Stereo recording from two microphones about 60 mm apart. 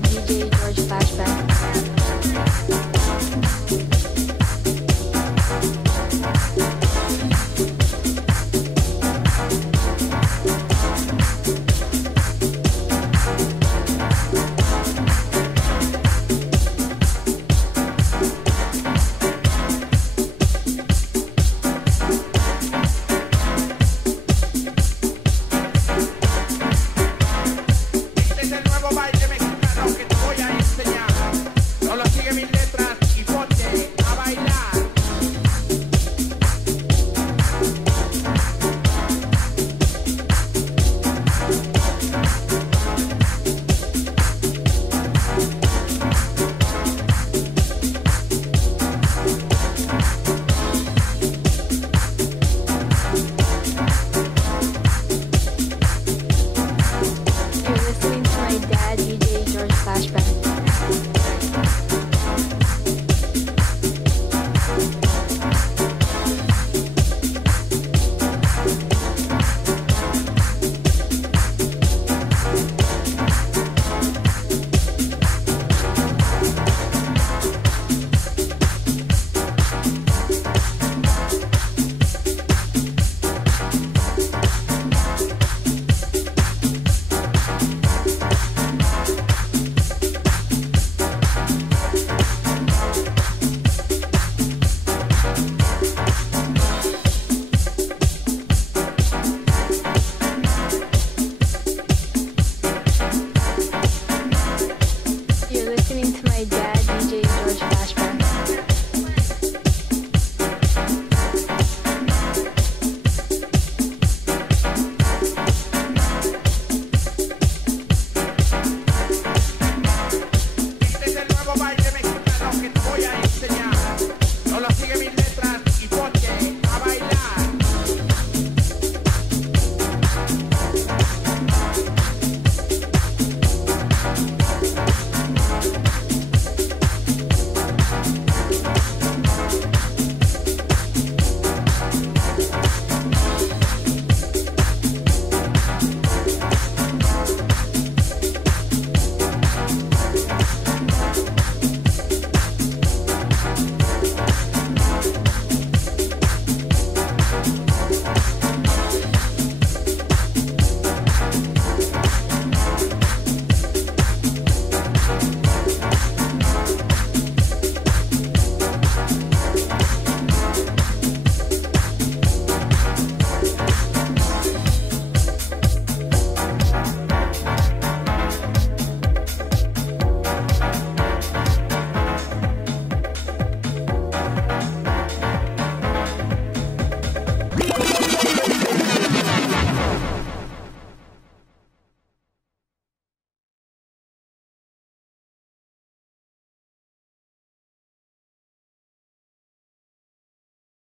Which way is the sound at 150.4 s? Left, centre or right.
Centre.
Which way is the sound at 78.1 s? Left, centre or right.
Centre.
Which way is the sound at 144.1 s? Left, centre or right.
Centre.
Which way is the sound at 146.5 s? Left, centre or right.
Centre.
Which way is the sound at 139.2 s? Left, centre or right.
Centre.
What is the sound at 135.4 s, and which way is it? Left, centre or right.
Music, centre.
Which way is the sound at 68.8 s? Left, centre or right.
Centre.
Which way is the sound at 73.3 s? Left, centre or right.
Right.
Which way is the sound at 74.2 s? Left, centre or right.
Centre.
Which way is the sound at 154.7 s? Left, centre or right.
Centre.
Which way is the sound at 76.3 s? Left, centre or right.
Right.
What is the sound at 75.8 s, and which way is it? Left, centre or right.
Music, right.